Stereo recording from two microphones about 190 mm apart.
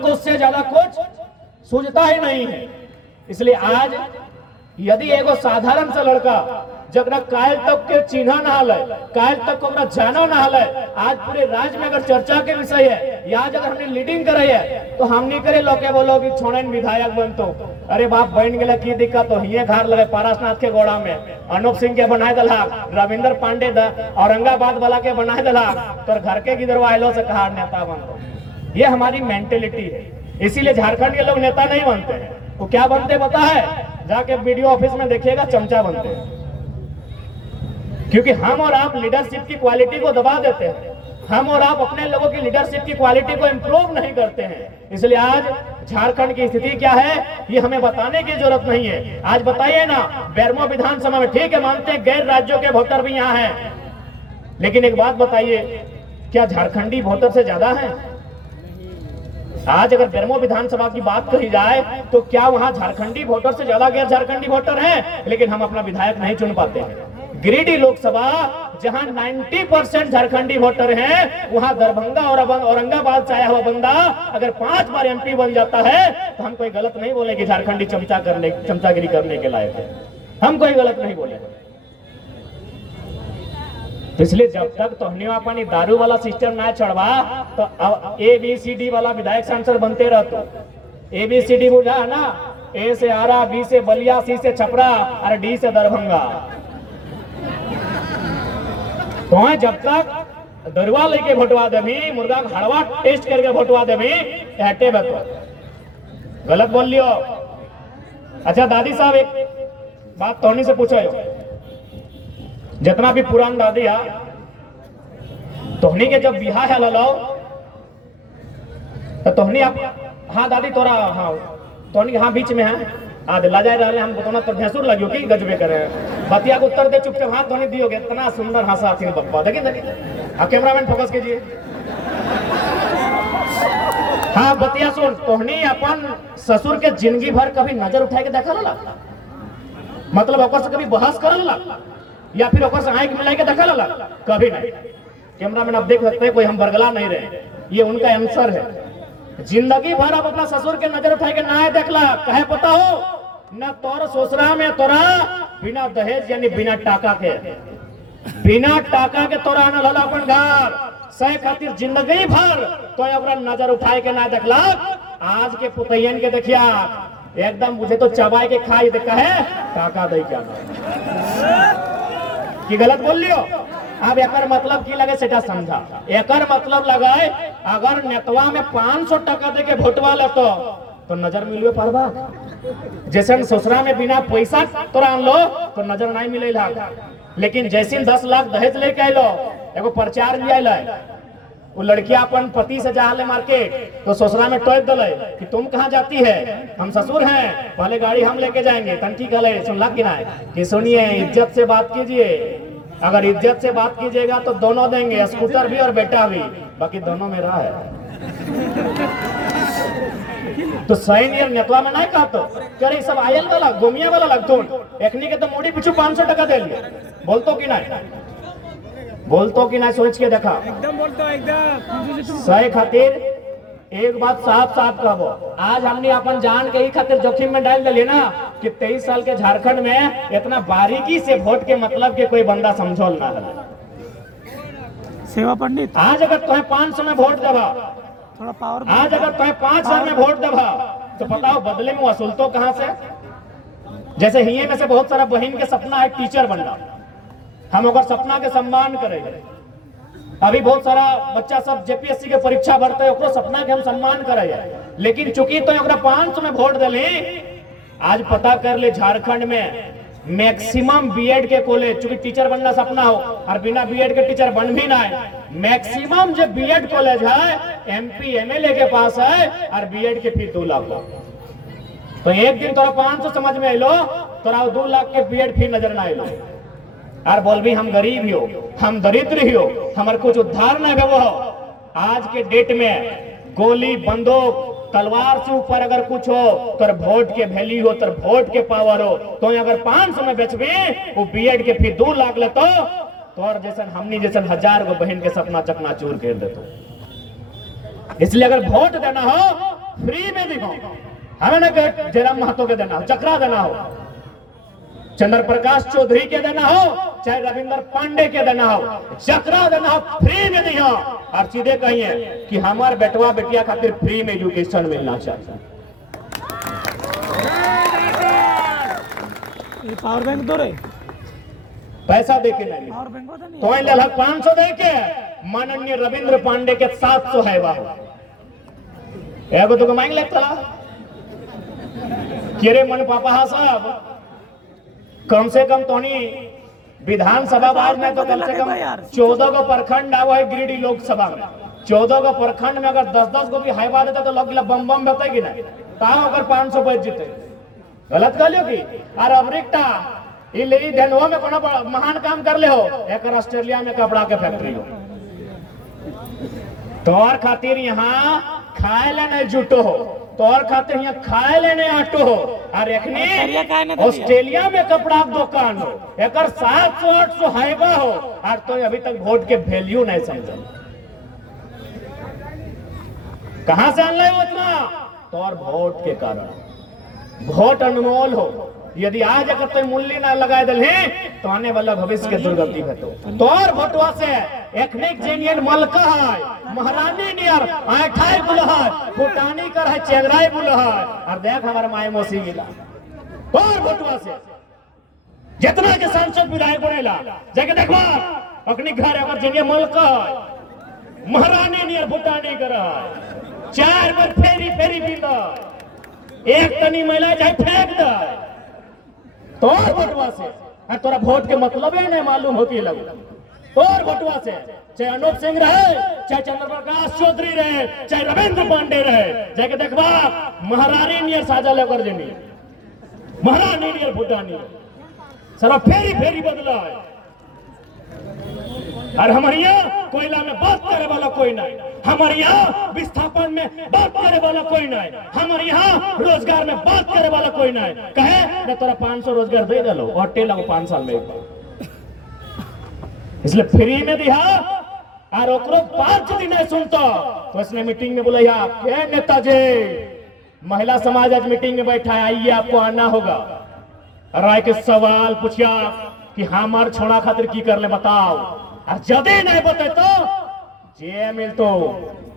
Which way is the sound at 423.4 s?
40° right (ahead or behind).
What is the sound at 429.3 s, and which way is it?
A man's voice, 40° right (ahead or behind).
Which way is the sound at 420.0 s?
45° left (ahead or behind).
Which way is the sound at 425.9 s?
40° right (ahead or behind).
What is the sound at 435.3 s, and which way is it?
A man's voice, 40° left (ahead or behind).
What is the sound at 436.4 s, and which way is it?
A man's voice, 40° right (ahead or behind).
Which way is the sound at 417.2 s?
40° left (ahead or behind).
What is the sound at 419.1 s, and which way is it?
A man's voice, 40° right (ahead or behind).